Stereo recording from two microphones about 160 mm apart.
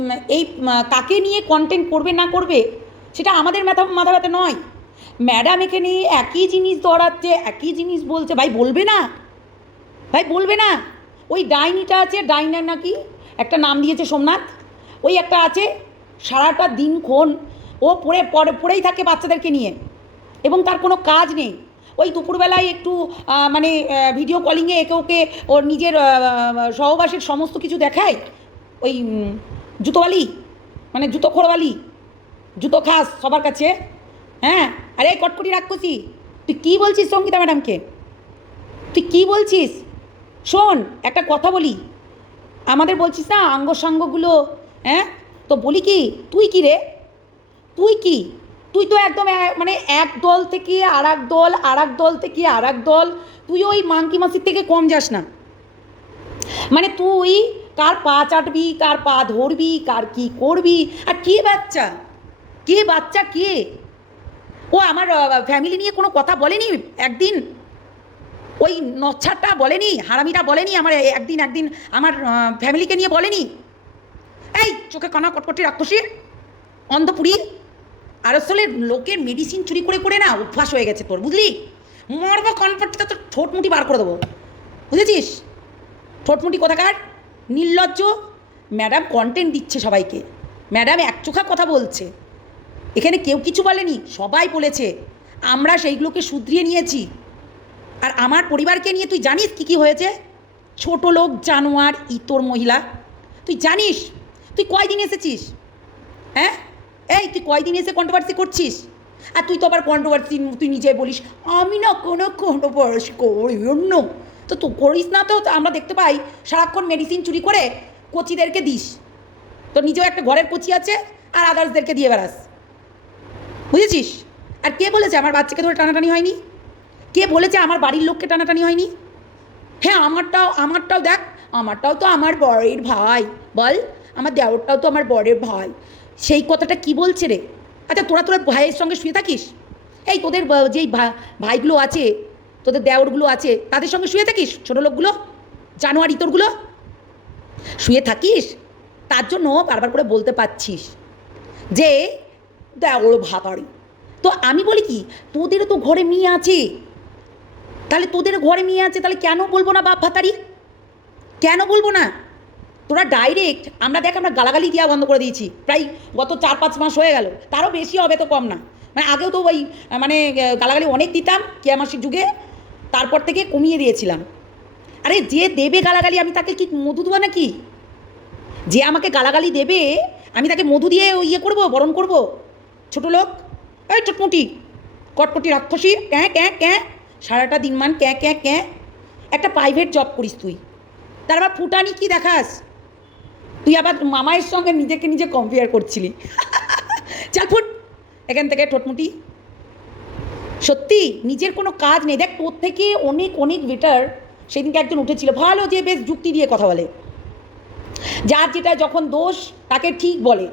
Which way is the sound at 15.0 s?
40° left (ahead or behind).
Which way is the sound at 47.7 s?
35° left (ahead or behind).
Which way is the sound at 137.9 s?
55° left (ahead or behind).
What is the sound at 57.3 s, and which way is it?
A woman's voice, 35° left (ahead or behind).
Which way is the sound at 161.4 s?
50° left (ahead or behind).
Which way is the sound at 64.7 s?
45° left (ahead or behind).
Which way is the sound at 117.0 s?
40° left (ahead or behind).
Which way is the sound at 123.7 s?
55° left (ahead or behind).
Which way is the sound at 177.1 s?
50° left (ahead or behind).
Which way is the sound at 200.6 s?
50° left (ahead or behind).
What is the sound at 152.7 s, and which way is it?
A woman's voice, 45° left (ahead or behind).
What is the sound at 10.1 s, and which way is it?
A woman's voice, 40° left (ahead or behind).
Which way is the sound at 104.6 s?
45° left (ahead or behind).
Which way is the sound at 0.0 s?
40° left (ahead or behind).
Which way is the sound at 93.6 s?
45° left (ahead or behind).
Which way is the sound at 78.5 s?
45° left (ahead or behind).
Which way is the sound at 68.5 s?
45° left (ahead or behind).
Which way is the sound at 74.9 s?
55° left (ahead or behind).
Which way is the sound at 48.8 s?
25° left (ahead or behind).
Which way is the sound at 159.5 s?
35° left (ahead or behind).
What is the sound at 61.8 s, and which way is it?
A woman's voice, 65° left (ahead or behind).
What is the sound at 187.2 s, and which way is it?
A woman's voice, 55° left (ahead or behind).